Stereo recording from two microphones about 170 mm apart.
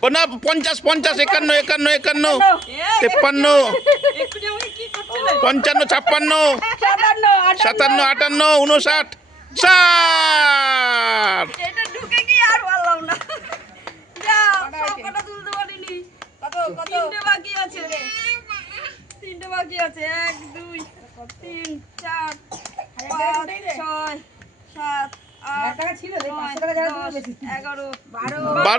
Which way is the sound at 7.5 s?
Centre (ahead or behind).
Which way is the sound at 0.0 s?
5° left (ahead or behind).